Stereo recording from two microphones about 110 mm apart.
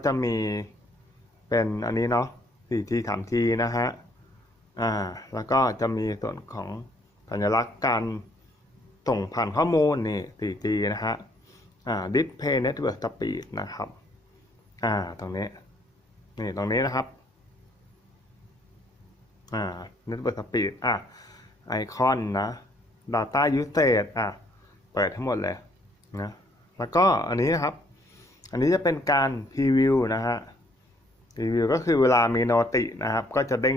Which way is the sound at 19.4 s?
35° left (ahead or behind).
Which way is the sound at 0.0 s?
30° left (ahead or behind).